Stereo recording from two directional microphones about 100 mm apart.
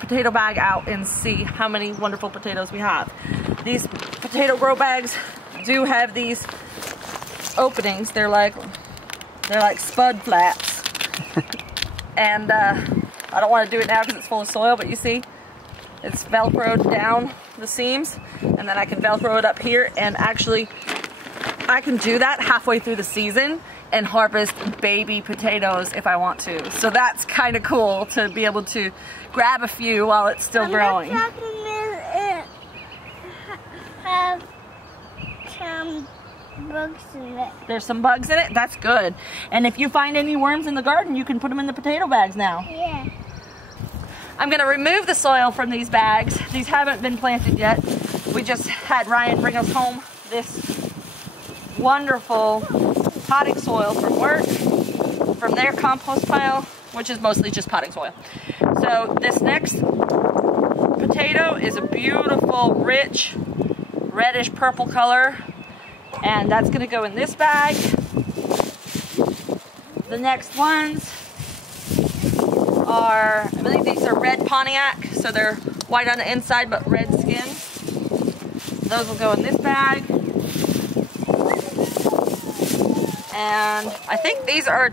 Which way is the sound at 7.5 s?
15° right (ahead or behind).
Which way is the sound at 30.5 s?
15° right (ahead or behind).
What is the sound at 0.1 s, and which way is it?
Speech, 20° right (ahead or behind).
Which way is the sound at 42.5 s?
15° right (ahead or behind).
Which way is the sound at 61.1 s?
15° right (ahead or behind).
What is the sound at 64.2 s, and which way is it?
Speech, 15° right (ahead or behind).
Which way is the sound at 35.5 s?
10° right (ahead or behind).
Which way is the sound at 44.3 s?
10° right (ahead or behind).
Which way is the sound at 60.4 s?
70° left (ahead or behind).